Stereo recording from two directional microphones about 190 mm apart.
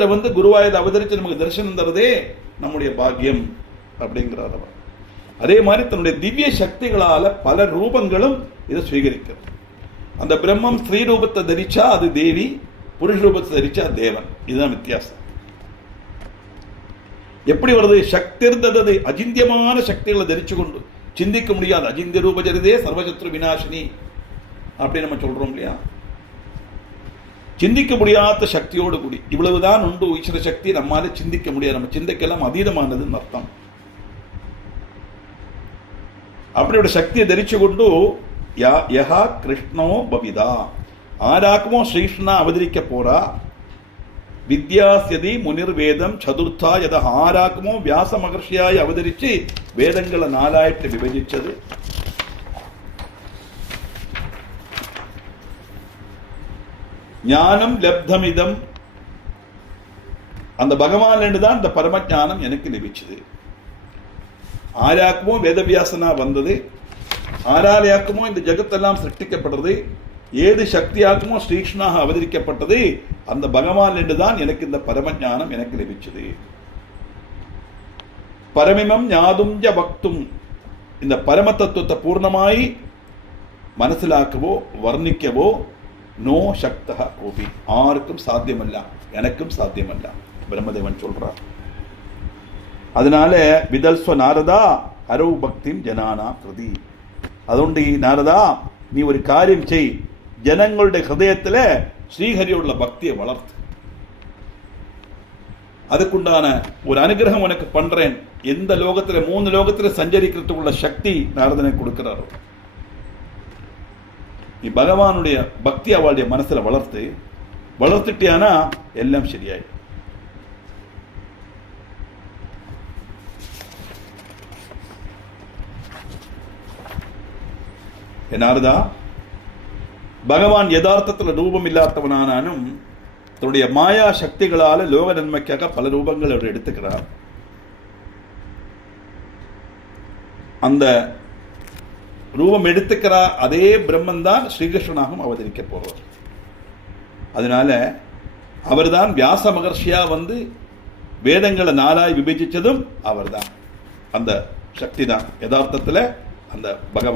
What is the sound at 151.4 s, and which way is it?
A man's voice, 30° left (ahead or behind).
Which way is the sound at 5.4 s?
35° left (ahead or behind).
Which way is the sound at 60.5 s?
25° left (ahead or behind).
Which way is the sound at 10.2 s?
35° left (ahead or behind).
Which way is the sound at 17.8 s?
30° left (ahead or behind).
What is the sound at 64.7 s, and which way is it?
A man's voice, 30° left (ahead or behind).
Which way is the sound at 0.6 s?
25° left (ahead or behind).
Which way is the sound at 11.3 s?
25° left (ahead or behind).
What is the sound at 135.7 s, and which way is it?
Speech, 40° left (ahead or behind).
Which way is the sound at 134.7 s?
25° left (ahead or behind).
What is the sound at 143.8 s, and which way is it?
Speech, 50° left (ahead or behind).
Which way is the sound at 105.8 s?
35° left (ahead or behind).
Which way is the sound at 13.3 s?
30° left (ahead or behind).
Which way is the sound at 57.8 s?
30° left (ahead or behind).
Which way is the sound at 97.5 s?
20° left (ahead or behind).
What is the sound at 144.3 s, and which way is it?
Speech, 35° left (ahead or behind).